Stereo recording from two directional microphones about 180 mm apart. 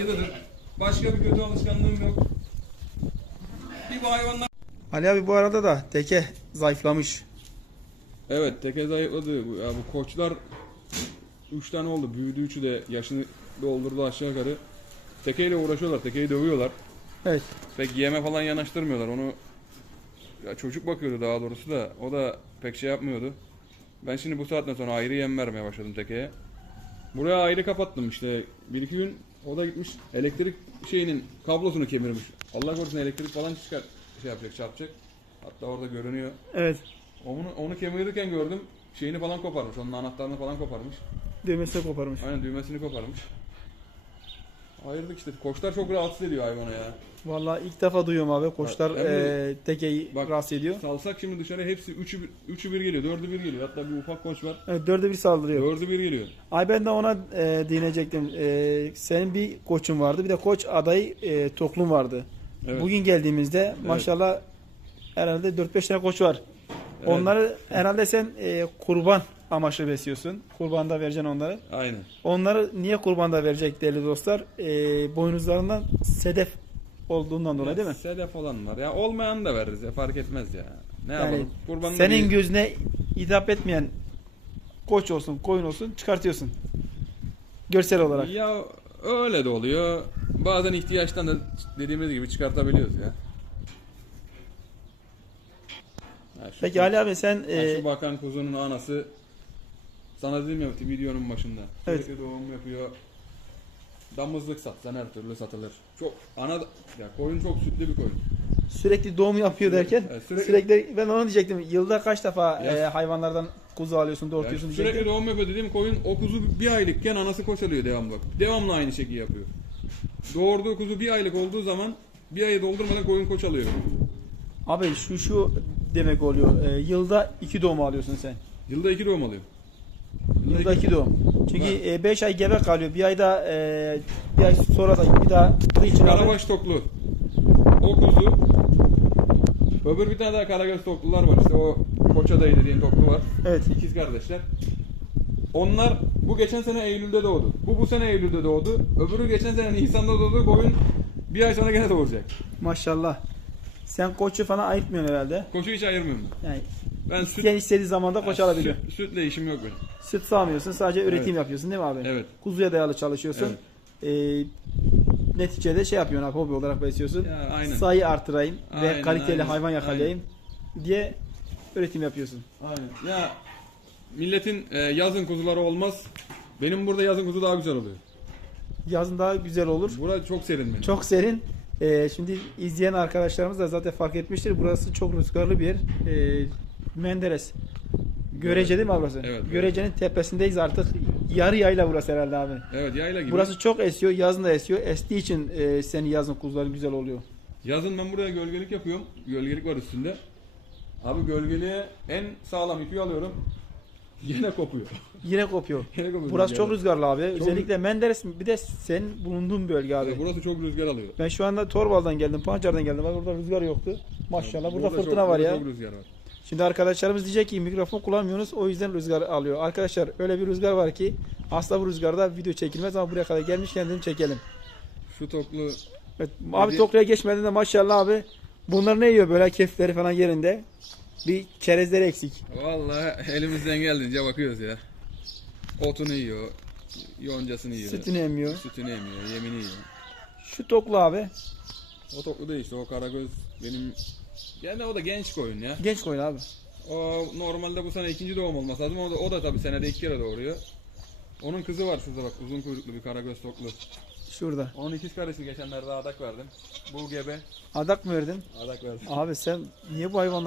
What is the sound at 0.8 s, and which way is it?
Speech, 60° right (ahead or behind).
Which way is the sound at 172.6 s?
60° left (ahead or behind).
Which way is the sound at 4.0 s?
40° right (ahead or behind).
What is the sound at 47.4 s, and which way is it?
A man's voice, 5° right (ahead or behind).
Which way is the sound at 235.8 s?
65° left (ahead or behind).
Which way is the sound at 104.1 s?
45° left (ahead or behind).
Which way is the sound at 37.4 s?
20° left (ahead or behind).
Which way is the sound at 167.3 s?
60° left (ahead or behind).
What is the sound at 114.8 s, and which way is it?
A man's voice, 50° left (ahead or behind).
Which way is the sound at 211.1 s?
Centre (ahead or behind).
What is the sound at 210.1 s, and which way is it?
A man's voice, 55° left (ahead or behind).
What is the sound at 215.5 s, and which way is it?
Speech, 50° left (ahead or behind).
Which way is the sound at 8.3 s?
35° left (ahead or behind).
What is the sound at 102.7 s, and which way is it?
A man's voice, 55° left (ahead or behind).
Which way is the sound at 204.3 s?
35° left (ahead or behind).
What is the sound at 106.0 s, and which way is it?
A man's voice, 50° left (ahead or behind).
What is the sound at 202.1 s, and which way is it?
A man's voice, 20° left (ahead or behind).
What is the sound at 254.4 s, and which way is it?
Speech, centre (ahead or behind).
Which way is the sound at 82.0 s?
10° right (ahead or behind).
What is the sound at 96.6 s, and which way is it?
A man's voice, centre (ahead or behind).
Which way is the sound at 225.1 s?
80° left.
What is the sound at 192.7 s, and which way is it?
A man's voice, 65° left (ahead or behind).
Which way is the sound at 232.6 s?
90° left.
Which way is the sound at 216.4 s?
Centre (ahead or behind).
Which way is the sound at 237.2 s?
70° left (ahead or behind).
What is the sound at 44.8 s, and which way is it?
A man's voice, 30° left (ahead or behind).